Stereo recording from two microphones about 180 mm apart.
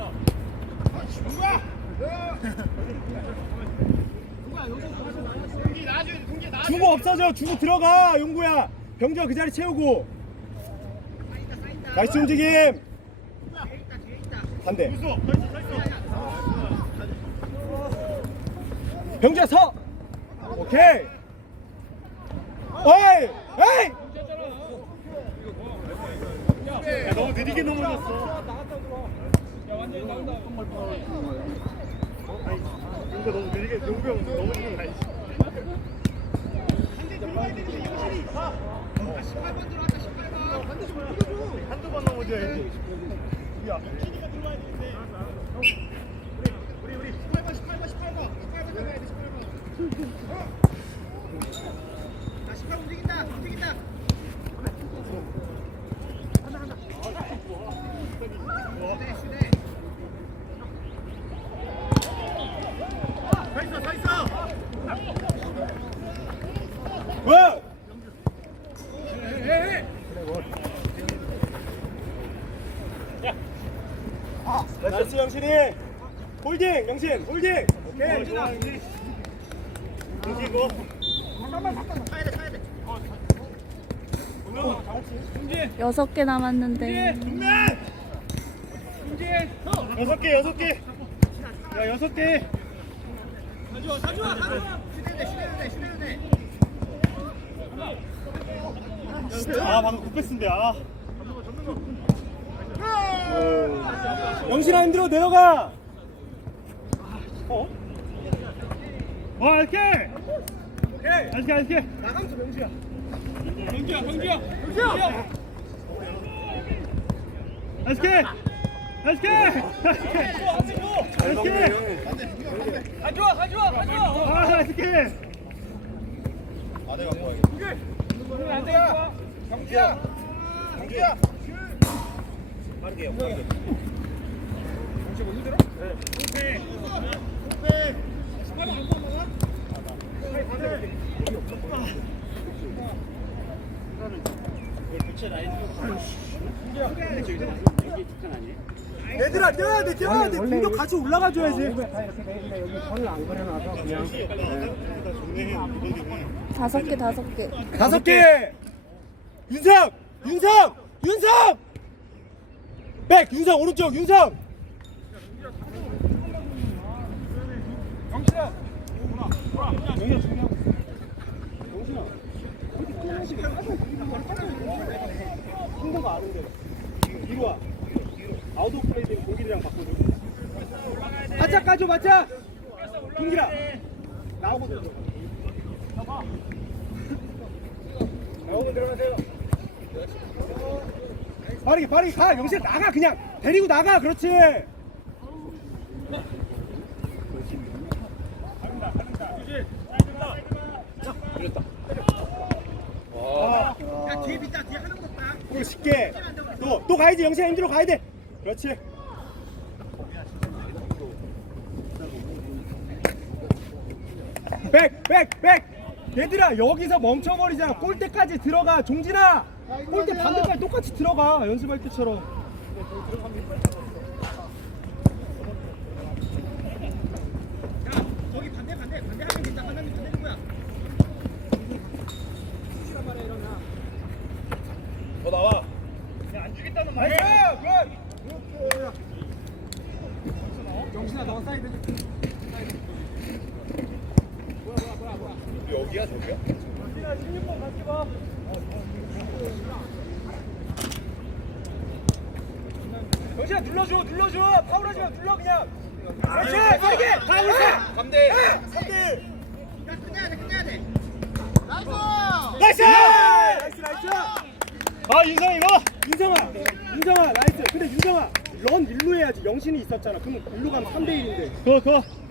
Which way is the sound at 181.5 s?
65° left (ahead or behind).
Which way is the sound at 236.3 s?
55° left (ahead or behind).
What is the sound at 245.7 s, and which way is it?
Vehicle, 55° left (ahead or behind).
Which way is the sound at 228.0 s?
75° left (ahead or behind).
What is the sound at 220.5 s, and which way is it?
Speech, 65° left (ahead or behind).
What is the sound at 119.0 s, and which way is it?
A man's voice, 55° left (ahead or behind).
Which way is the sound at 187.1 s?
65° left (ahead or behind).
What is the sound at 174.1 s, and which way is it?
Speech, 70° left (ahead or behind).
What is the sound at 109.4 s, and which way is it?
A man's voice, 45° left (ahead or behind).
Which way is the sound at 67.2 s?
40° right (ahead or behind).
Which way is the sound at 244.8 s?
70° left (ahead or behind).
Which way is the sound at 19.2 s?
55° left (ahead or behind).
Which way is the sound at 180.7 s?
60° right (ahead or behind).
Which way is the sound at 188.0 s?
65° left (ahead or behind).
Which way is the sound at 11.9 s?
45° left (ahead or behind).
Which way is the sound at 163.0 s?
35° left (ahead or behind).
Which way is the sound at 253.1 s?
70° left (ahead or behind).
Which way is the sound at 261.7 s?
25° left (ahead or behind).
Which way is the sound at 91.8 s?
65° left (ahead or behind).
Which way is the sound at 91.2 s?
55° left (ahead or behind).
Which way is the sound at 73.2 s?
40° right (ahead or behind).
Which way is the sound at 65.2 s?
35° right (ahead or behind).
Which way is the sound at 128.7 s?
65° left (ahead or behind).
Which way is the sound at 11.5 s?
70° left (ahead or behind).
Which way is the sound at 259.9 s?
70° left (ahead or behind).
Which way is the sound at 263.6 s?
15° left (ahead or behind).